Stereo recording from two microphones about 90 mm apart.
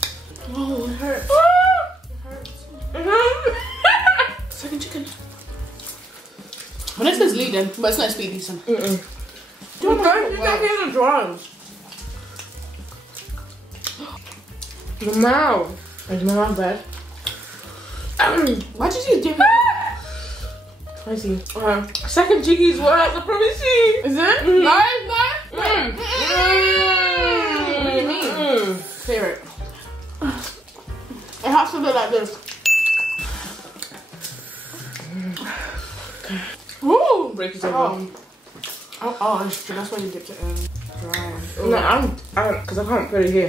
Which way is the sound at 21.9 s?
10° left (ahead or behind).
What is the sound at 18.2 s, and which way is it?
Speech, 10° left (ahead or behind).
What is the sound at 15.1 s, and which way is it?
Speech, 5° left (ahead or behind).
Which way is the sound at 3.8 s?
5° left (ahead or behind).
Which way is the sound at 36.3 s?
5° left (ahead or behind).